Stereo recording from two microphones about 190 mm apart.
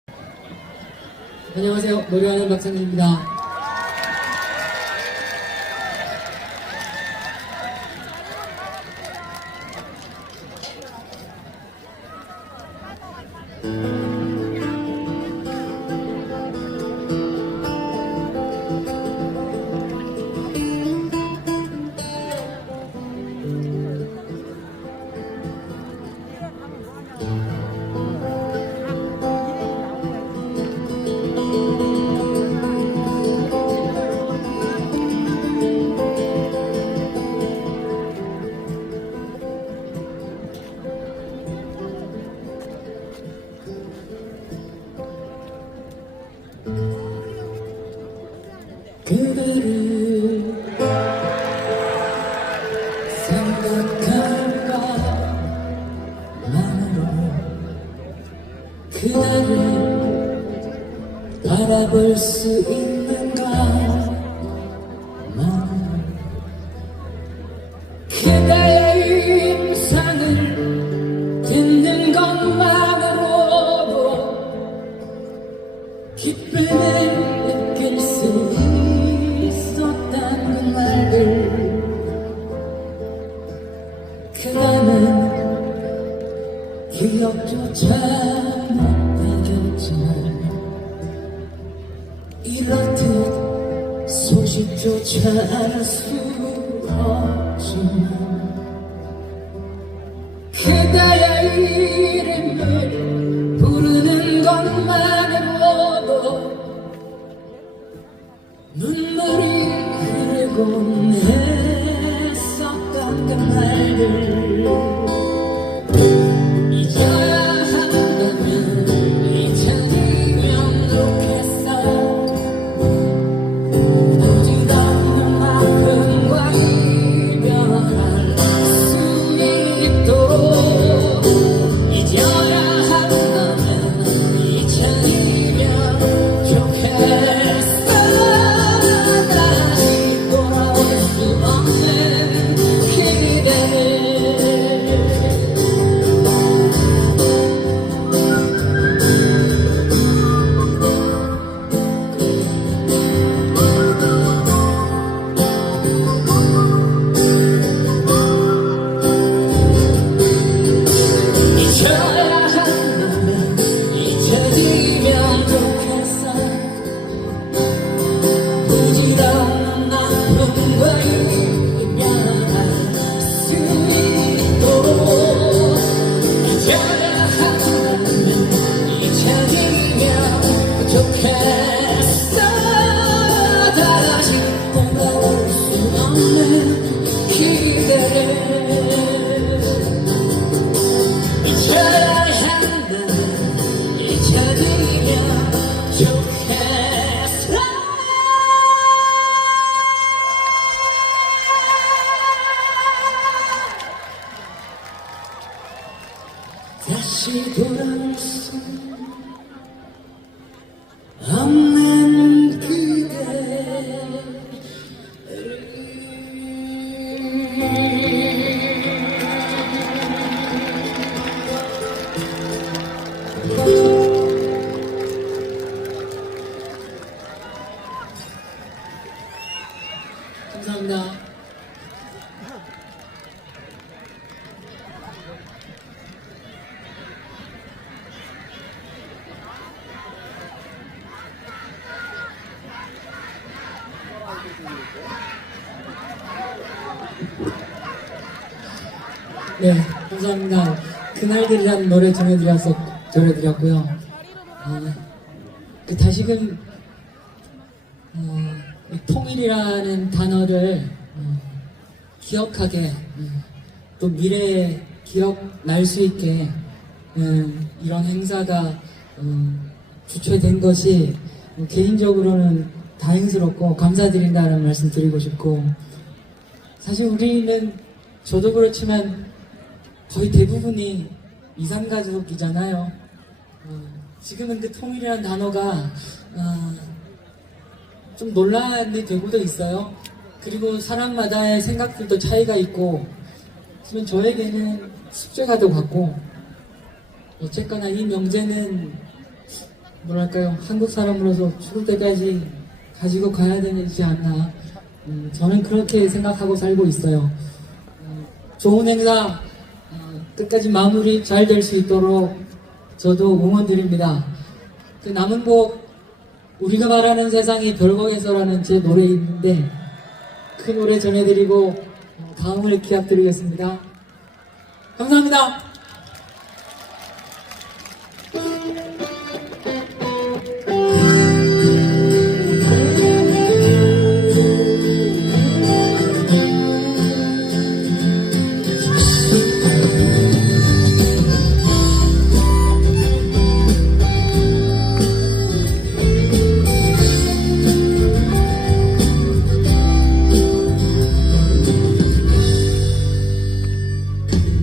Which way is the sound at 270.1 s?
25° left (ahead or behind).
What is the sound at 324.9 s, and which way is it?
Speech, 25° left (ahead or behind).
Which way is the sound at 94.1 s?
25° left (ahead or behind).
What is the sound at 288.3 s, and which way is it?
A man's voice, 25° left (ahead or behind).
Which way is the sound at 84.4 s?
25° left (ahead or behind).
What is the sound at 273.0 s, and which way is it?
A man's voice, 25° left (ahead or behind).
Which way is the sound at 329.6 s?
25° left (ahead or behind).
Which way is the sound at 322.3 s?
25° left (ahead or behind).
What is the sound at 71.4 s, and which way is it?
Music, 25° left (ahead or behind).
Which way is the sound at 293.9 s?
30° left (ahead or behind).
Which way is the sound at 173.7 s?
25° left (ahead or behind).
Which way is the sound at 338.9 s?
25° left (ahead or behind).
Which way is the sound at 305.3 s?
25° left (ahead or behind).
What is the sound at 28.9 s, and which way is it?
Music, 20° left (ahead or behind).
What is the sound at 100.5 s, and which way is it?
Music, 25° left (ahead or behind).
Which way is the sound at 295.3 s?
25° left (ahead or behind).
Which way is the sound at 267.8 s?
25° left (ahead or behind).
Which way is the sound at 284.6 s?
25° left (ahead or behind).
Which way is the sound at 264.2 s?
25° left (ahead or behind).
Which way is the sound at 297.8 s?
25° left (ahead or behind).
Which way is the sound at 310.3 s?
25° left (ahead or behind).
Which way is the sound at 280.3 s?
25° left (ahead or behind).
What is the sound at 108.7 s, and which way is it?
Music, 25° left (ahead or behind).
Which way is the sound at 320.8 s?
25° left (ahead or behind).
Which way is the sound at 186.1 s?
25° left (ahead or behind).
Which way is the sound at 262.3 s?
25° left (ahead or behind).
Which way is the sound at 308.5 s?
25° left (ahead or behind).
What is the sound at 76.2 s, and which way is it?
Music, 25° left (ahead or behind).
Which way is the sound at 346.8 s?
25° left (ahead or behind).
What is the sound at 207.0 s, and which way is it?
Music, 25° right (ahead or behind).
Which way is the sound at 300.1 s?
25° left (ahead or behind).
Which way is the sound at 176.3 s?
25° left (ahead or behind).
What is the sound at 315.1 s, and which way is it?
Speech, 25° left (ahead or behind).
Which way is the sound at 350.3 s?
25° left (ahead or behind).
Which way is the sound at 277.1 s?
25° left (ahead or behind).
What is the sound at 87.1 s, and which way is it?
Music, 25° left (ahead or behind).